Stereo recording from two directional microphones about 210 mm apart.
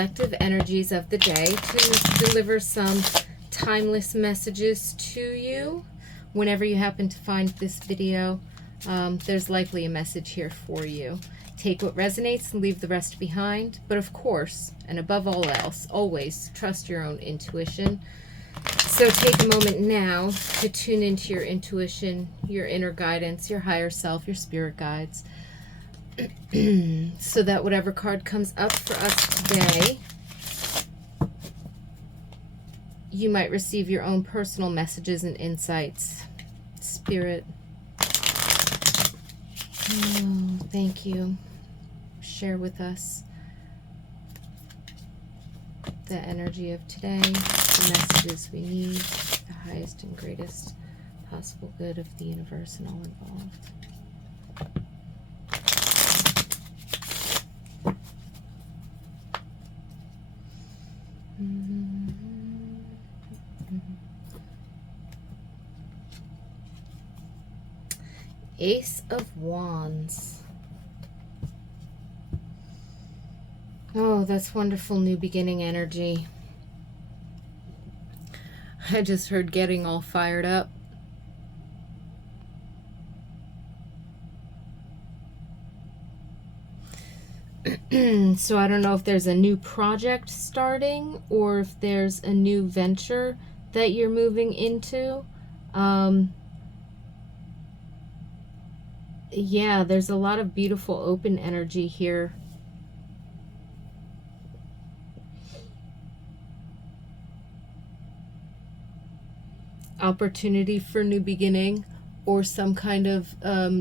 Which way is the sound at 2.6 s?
45° right (ahead or behind).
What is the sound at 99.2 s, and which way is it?
Speech, 30° right (ahead or behind).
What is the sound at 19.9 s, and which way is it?
Speech, 45° right (ahead or behind).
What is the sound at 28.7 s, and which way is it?
Speech, 5° right (ahead or behind).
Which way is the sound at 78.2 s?
55° right (ahead or behind).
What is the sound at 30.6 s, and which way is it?
Shuffling cards, 5° right (ahead or behind).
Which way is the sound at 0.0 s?
45° right (ahead or behind).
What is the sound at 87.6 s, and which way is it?
Speech, 50° right (ahead or behind).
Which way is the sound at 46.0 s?
40° right (ahead or behind).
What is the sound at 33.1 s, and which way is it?
A woman's voice, 45° right (ahead or behind).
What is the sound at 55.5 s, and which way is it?
Shuffling cards, 5° right (ahead or behind).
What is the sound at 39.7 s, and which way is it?
Speech, 5° right (ahead or behind).